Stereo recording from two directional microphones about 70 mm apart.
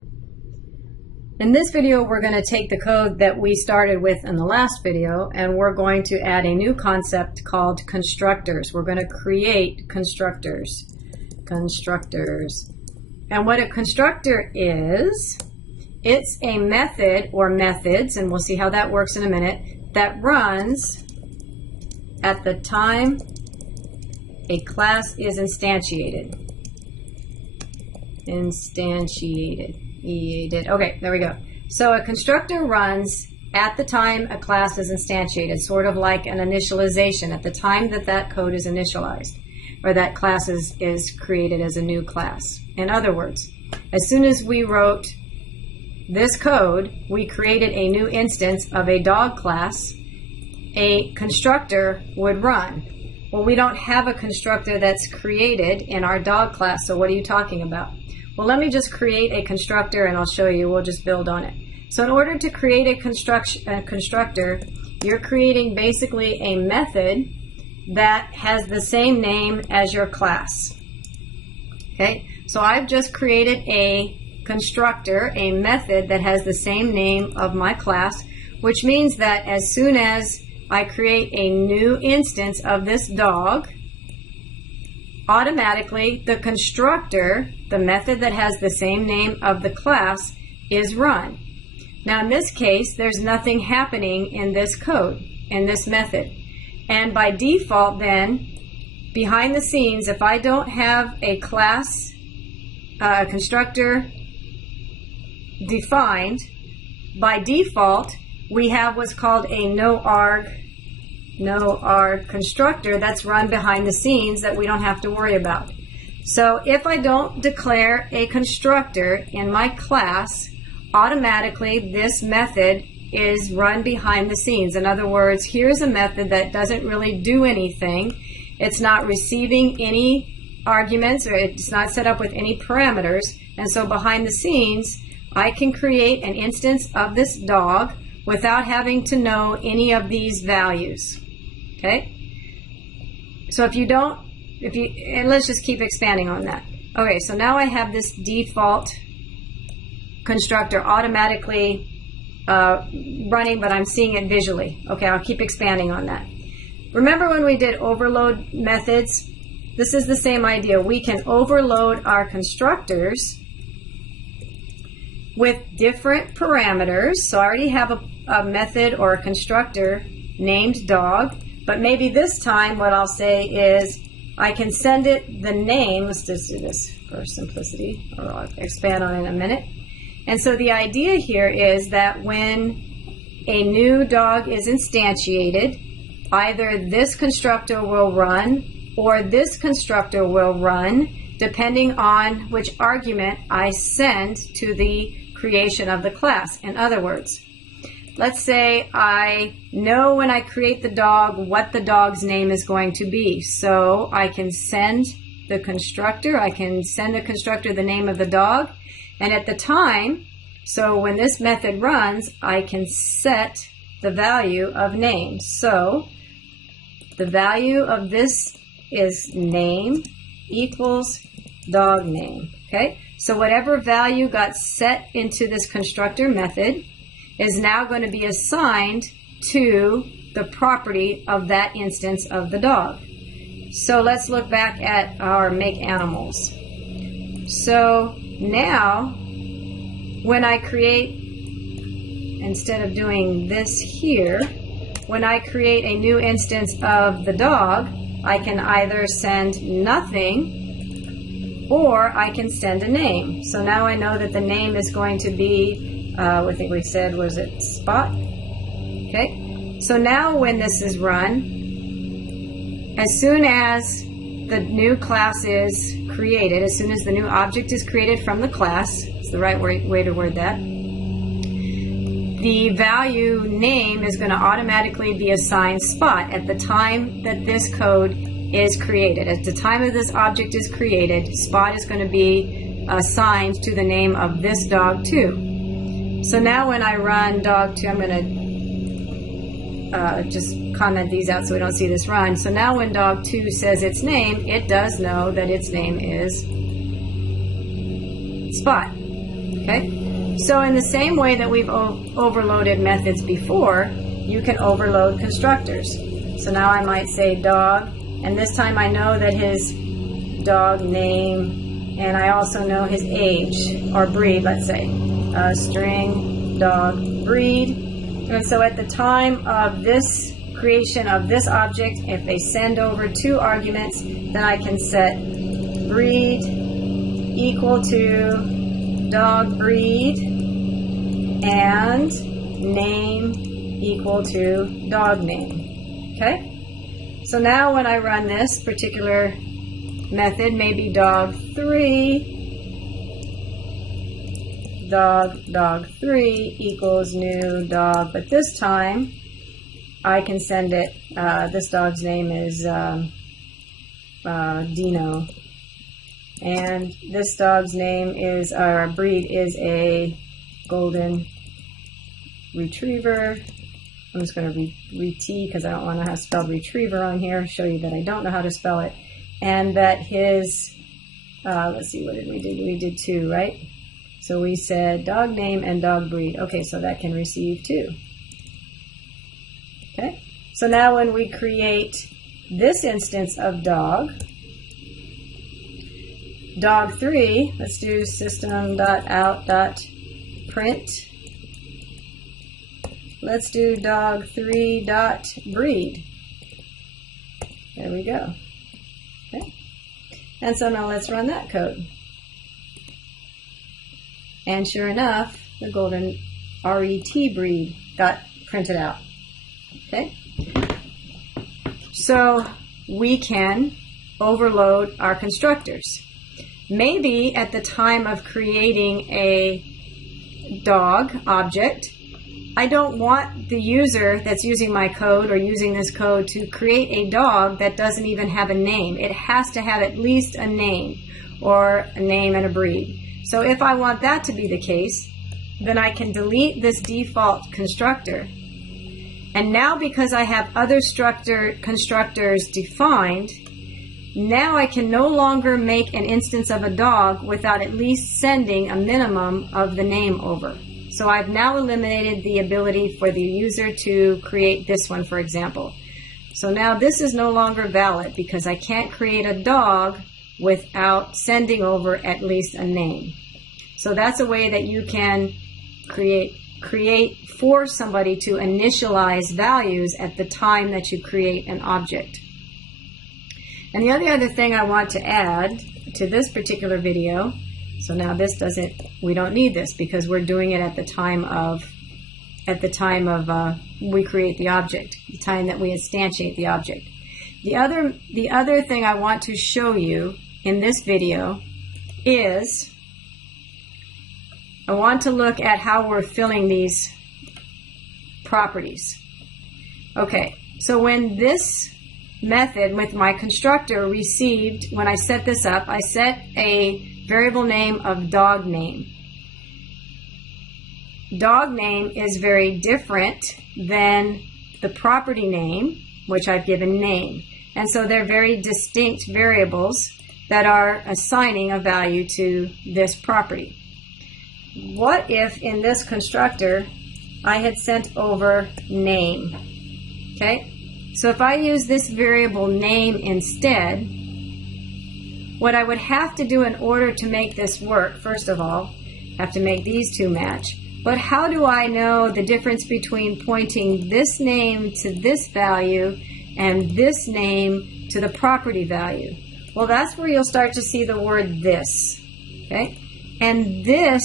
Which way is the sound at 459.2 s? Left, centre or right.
Right.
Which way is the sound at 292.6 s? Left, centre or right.
Right.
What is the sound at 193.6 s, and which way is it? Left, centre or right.
A woman's voice, centre.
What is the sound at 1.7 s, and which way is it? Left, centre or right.
Speech, right.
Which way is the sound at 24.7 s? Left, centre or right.
Right.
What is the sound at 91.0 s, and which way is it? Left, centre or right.
A woman's voice, centre.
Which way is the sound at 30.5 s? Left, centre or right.
Right.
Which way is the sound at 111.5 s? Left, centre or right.
Centre.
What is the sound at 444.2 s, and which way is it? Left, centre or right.
A woman's voice, right.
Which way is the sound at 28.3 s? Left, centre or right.
Right.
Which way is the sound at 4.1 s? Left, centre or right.
Right.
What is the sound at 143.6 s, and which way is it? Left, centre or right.
A woman's voice, right.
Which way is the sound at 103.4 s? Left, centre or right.
Right.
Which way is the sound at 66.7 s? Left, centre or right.
Right.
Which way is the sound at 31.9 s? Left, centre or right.
Right.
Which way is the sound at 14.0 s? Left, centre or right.
Right.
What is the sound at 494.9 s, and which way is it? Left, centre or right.
A woman's voice, centre.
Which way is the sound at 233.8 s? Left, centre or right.
Centre.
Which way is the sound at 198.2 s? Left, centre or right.
Right.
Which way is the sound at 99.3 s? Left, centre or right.
Right.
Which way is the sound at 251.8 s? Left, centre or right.
Centre.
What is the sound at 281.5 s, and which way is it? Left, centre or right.
A woman's voice, right.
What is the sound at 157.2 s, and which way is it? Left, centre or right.
A woman's voice, centre.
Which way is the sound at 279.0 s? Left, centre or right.
Right.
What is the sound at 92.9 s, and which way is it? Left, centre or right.
A woman's voice, right.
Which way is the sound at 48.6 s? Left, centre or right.
Centre.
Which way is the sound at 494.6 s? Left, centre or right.
Right.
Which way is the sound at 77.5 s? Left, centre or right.
Right.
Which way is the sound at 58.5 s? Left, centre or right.
Right.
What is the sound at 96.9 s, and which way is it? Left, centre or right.
A woman's voice, right.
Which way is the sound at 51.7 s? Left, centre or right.
Right.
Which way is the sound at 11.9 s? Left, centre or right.
Right.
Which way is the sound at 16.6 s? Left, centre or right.
Right.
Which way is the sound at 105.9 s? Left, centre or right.
Right.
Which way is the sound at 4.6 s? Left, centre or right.
Right.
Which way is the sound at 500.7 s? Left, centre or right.
Right.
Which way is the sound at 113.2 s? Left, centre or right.
Right.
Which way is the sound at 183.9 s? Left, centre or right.
Right.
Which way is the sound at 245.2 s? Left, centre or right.
Centre.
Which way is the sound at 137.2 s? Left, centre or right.
Centre.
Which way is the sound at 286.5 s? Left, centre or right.
Right.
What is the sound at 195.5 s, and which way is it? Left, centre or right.
A woman's voice, centre.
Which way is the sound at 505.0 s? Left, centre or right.
Right.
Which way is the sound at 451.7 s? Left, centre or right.
Right.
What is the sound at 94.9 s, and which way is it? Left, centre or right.
Speech, right.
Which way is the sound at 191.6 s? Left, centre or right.
Right.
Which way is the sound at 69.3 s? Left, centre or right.
Right.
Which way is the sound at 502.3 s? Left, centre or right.
Right.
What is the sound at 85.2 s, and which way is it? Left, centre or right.
A woman's voice, right.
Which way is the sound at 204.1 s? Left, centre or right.
Right.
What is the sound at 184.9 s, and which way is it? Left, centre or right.
A woman's voice, right.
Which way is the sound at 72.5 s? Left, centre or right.
Right.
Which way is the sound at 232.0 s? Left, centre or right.
Right.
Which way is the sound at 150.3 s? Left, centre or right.
Right.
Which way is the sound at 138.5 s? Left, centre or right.
Right.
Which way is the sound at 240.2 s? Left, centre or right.
Centre.